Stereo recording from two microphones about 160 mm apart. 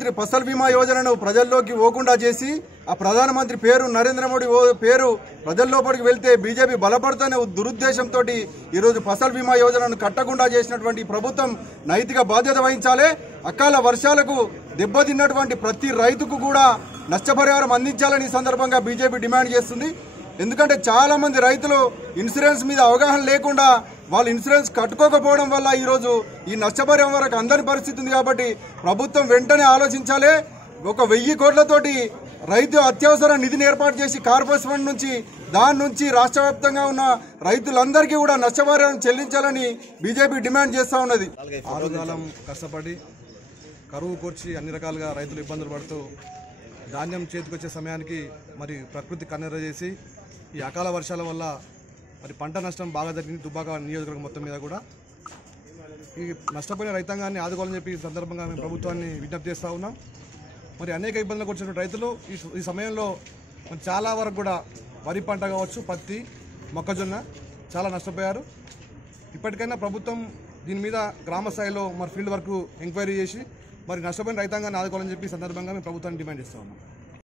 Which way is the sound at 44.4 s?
Centre (ahead or behind).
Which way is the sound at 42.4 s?
5° right (ahead or behind).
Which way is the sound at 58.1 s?
Centre (ahead or behind).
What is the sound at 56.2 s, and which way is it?
A man's voice, centre (ahead or behind).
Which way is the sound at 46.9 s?
Centre (ahead or behind).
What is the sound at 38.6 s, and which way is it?
A man's voice, 5° left (ahead or behind).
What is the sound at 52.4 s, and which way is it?
A man's voice, centre (ahead or behind).